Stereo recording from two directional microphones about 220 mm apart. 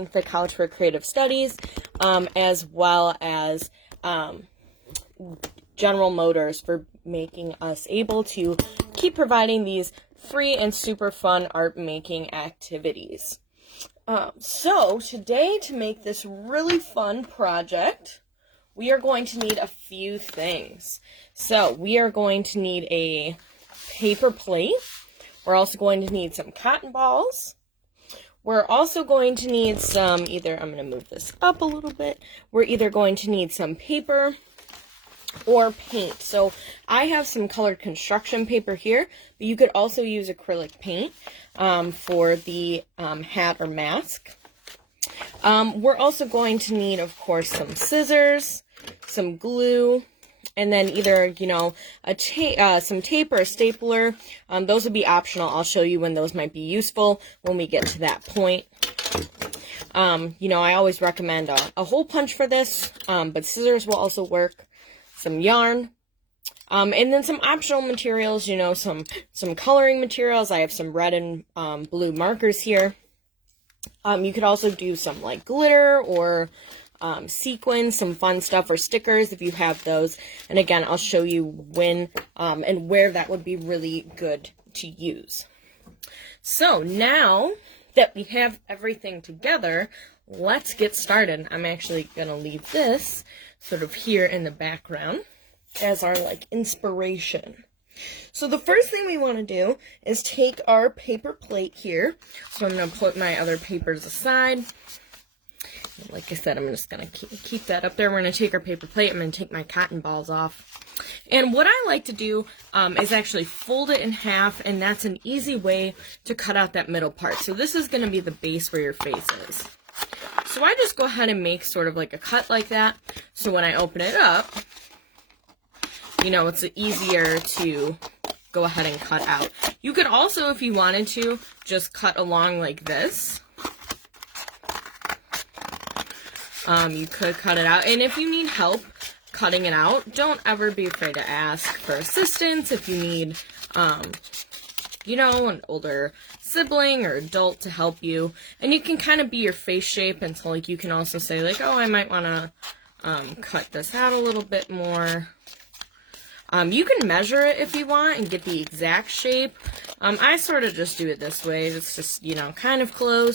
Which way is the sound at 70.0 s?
25° right (ahead or behind).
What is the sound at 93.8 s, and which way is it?
Speech, 45° right (ahead or behind).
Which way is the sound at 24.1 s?
25° right (ahead or behind).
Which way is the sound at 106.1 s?
45° right (ahead or behind).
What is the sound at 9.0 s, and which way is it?
A woman's voice, 25° right (ahead or behind).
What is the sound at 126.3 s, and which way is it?
Speech, 45° right (ahead or behind).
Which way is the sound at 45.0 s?
30° right (ahead or behind).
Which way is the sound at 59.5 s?
30° right (ahead or behind).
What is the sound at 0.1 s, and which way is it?
A woman's voice, 15° right (ahead or behind).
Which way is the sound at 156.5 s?
50° right (ahead or behind).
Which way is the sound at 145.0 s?
50° right (ahead or behind).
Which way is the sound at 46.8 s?
30° right (ahead or behind).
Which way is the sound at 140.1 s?
50° right (ahead or behind).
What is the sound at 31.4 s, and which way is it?
Speech, 15° right (ahead or behind).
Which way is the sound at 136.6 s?
50° right (ahead or behind).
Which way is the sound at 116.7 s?
50° right (ahead or behind).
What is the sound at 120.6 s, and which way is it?
Speech, 50° right (ahead or behind).